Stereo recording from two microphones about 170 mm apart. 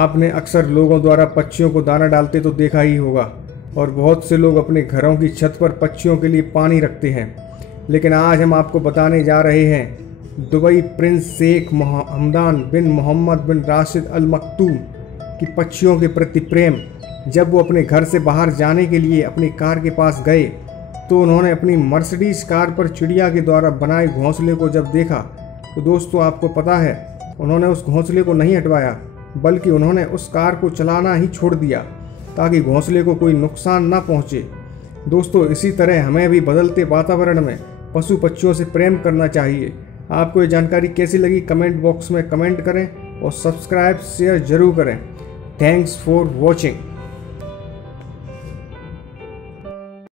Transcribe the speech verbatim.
आपने अक्सर लोगों द्वारा पक्षियों को दाना डालते तो देखा ही होगा और बहुत से लोग अपने घरों की छत पर पक्षियों के लिए पानी रखते हैं। लेकिन आज हम आपको बताने जा रहे हैं दुबई प्रिंस शेख हमदान बिन मोहम्मद बिन राशिद अल मक्तूम की पक्षियों के प्रति प्रेम। जब वो अपने घर से बाहर जाने के लिए अपनी कार के पास गए तो उन्होंने अपनी मर्सिडीज कार पर चिड़िया के द्वारा बनाए घोंसले को जब देखा तो दोस्तों आपको पता है उन्होंने उस घोंसले को नहीं हटवाया, बल्कि उन्होंने उस कार को चलाना ही छोड़ दिया ताकि घोंसले को कोई नुकसान ना पहुंचे। दोस्तों इसी तरह हमें भी बदलते वातावरण में पशु पक्षियों से प्रेम करना चाहिए। आपको ये जानकारी कैसी लगी कमेंट बॉक्स में कमेंट करें और सब्सक्राइब शेयर जरूर करें। Thanks for watching.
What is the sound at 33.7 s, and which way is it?
Speech, 60° left (ahead or behind).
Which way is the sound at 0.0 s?
60° left (ahead or behind).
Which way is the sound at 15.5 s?
60° left (ahead or behind).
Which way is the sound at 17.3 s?
60° left (ahead or behind).